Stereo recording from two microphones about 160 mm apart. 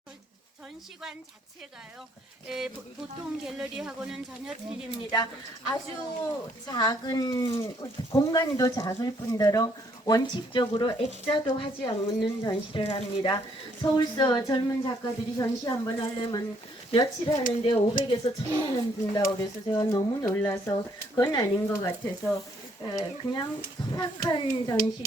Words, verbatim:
전시관 자체가요. 예, 보통 갤러리하고는 전혀 틀립니다. 아주 작은 공간도 작을 뿐더러 원칙적으로 액자도 하지 않는 전시를 합니다. 서울서 젊은 작가들이 전시 한번 하려면 며칠 하는데 오백에서 천만 원 든다고 그래서 제가 너무 놀라서 그건 아닌 것 같아서 에, 그냥 소박한 전시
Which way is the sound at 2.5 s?
5° right (ahead or behind).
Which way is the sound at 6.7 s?
25° left (ahead or behind).